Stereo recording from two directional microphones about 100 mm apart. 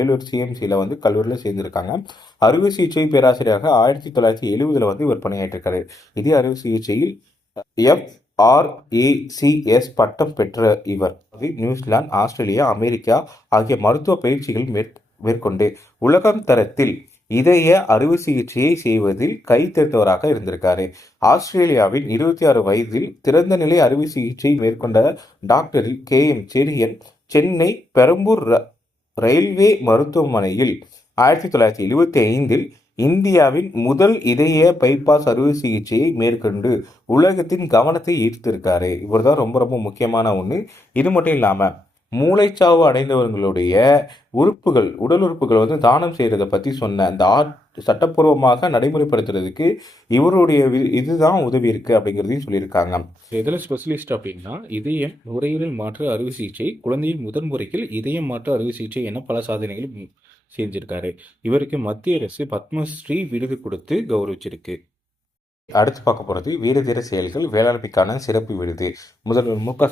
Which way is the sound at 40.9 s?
15° left (ahead or behind).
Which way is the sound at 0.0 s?
40° left (ahead or behind).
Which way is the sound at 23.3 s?
35° left (ahead or behind).